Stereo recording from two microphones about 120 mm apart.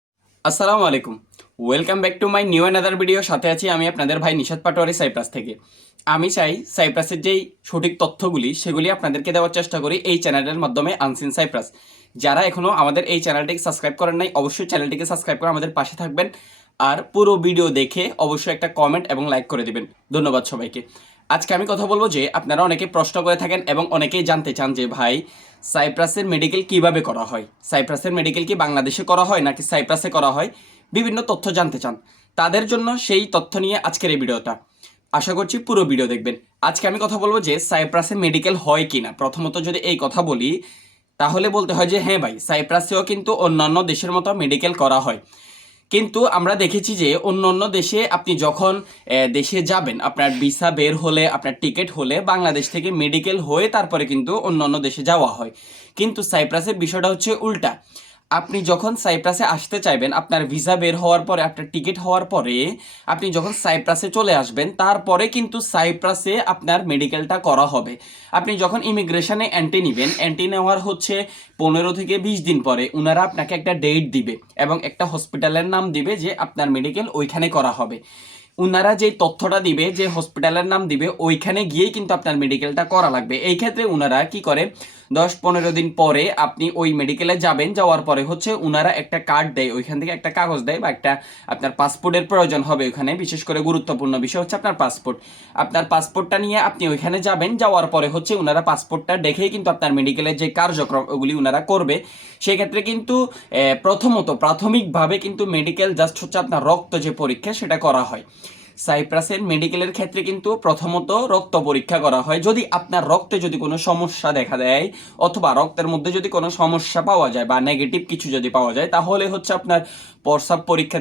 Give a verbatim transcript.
আসসালামু আলাইকুম, welcome back to my new another video. সাথে আছি আমি আপনাদের ভাই নিশাদ পাটোয়ারি সাইপ্রাস থেকে। আমি চাই সাইপ্রাসের যেই সঠিক তথ্যগুলি সেগুলি আপনাদেরকে দেওয়ার চেষ্টা করি এই চ্যানেলের মাধ্যমে। আনসিন সাইপ্রাস, যারা এখনও আমাদের এই চ্যানেলটিকে সাবস্ক্রাইব করেন নাই, অবশ্যই চ্যানেলটিকে সাবস্ক্রাইব করে আমাদের পাশে থাকবেন। আর পুরো ভিডিও দেখে অবশ্যই একটা কমেন্ট এবং লাইক করে দেবেন। ধন্যবাদ সবাইকে। আজকে আমি কথা বলবো যে আপনারা অনেকে প্রশ্ন করে থাকেন এবং অনেকেই জানতে চান যে ভাই সাইপ্রাসের মেডিকেল কিভাবে করা হয়, সাইপ্রাসের মেডিকেল কি বাংলাদেশে করা হয় নাকি সাইপ্রাসে করা হয়, বিভিন্ন তথ্য জানতে চান। তাদের জন্য সেই তথ্য নিয়ে আজকের এই ভিডিওটা, আশা করছি পুরো ভিডিও দেখবেন। আজকে আমি কথা বলবো যে সাইপ্রাসে মেডিকেল হয় কি না। প্রথমত যদি এই কথা বলি তাহলে বলতে হয় যে হ্যাঁ ভাই, সাইপ্রাসেও কিন্তু অন্যান্য দেশের মতো মেডিকেল করা হয়। কিন্তু আমরা দেখেছি যে অন্য অন্য দেশে আপনি যখন দেশে যাবেন, আপনার ভিসা বের হলে, আপনার টিকিট হলে বাংলাদেশ থেকে মেডিকেল হয়ে তারপরে কিন্তু অন্য অন্য দেশে যাওয়া হয়। কিন্তু সাইপ্রাসের বিষয়টা হচ্ছে উল্টা। আপনি যখন সাইপ্রাসে আসতে চাইবেন, আপনার ভিসা বের হওয়ার পরে, আপনার টিকিট হওয়ার পরে আপনি যখন সাইপ্রাসে চলে আসবেন, তারপরে কিন্তু সাইপ্রাসে আপনার মেডিকেলটা করা হবে। আপনি যখন ইমিগ্রেশনে এন্ট্রি নেবেন, এন্ট্রি নেওয়ার হচ্ছে পনেরো থেকে বিশ দিন পরে ওনারা আপনাকে একটা ডেট দিবে এবং একটা হসপিটালের নাম দিবে যে আপনার মেডিকেল ওইখানে করা হবে। ওনারা যেই তথ্যটা দিবে, যে হসপিটালের নাম দিবে, ওইখানে গিয়েই কিন্তু আপনার মেডিকেলটা করা লাগবে। এই ক্ষেত্রে ওনারা কি করে, দশ পনেরো দিন পরে আপনি ওই মেডিকেলে যাবেন, যাওয়ার পরে হচ্ছে ওনারা একটা কার্ড দেয়, ওইখান থেকে একটা কাগজ দেয় বা একটা আপনার পাসপোর্টের প্রয়োজন হবে ওইখানে। বিশেষ করে গুরুত্বপূর্ণ বিষয় হচ্ছে আপনার পাসপোর্ট। আপনার পাসপোর্টটা নিয়ে আপনি ওইখানে যাবেন, যাওয়ার পরে হচ্ছে ওনারা পাসপোর্টটা দেখেই কিন্তু আপনার মেডিকেলের যে কার্যক্রম ওগুলি ওনারা করবে। সেক্ষেত্রে কিন্তু প্রথমত প্রাথমিকভাবে কিন্তু মেডিকেল জাস্ট হচ্ছে আপনার রক্ত যে পরীক্ষা সেটা করা হয়। সাইপ্রাসের মেডিকেলের ক্ষেত্রে কিন্তু প্রথমত রক্ত পরীক্ষা করা হয়। যদি আপনার রক্তে যদি কোনো সমস্যা দেখা দেয় অথবা রক্তের মধ্যে যদি কোনো সমস্যা পাওয়া যায় বা নেগেটিভ কিছু যদি পাওয়া যায়, তাহলে হচ্ছে আপনার প্রস্রাব পরীক্ষা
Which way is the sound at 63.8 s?
50° left (ahead or behind).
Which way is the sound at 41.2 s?
50° left (ahead or behind).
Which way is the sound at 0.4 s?
50° left (ahead or behind).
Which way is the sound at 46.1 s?
50° left (ahead or behind).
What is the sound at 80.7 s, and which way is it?
Speech, 45° left (ahead or behind).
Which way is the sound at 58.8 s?
50° left (ahead or behind).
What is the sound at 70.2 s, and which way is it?
Speech, 55° left (ahead or behind).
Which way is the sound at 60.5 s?
45° left (ahead or behind).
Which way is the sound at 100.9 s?
45° left (ahead or behind).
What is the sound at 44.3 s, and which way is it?
Speech, 50° left (ahead or behind).